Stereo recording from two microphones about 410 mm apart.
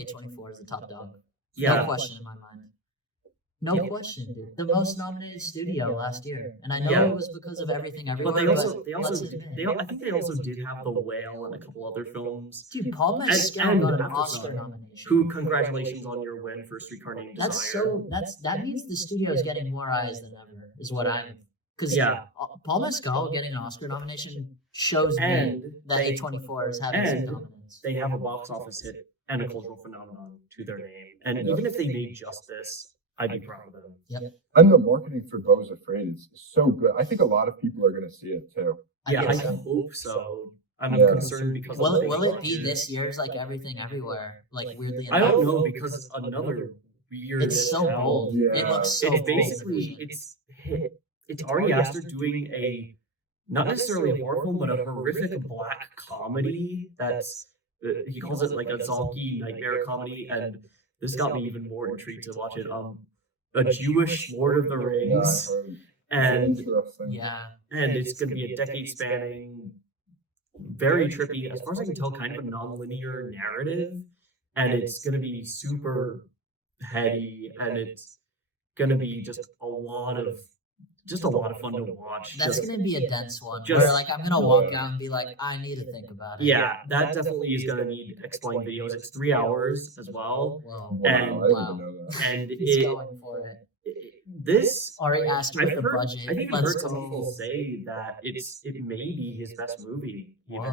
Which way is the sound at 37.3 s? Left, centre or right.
Right.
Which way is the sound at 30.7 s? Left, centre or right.
Centre.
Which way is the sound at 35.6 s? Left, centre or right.
Right.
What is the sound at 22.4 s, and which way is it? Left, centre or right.
A man's voice, centre.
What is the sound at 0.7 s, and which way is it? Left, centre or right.
A man's voice, centre.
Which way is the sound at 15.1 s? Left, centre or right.
Centre.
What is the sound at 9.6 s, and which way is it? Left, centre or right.
Speech, centre.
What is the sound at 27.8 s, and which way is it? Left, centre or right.
Speech, centre.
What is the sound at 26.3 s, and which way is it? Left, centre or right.
A man's voice, centre.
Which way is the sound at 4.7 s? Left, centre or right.
Centre.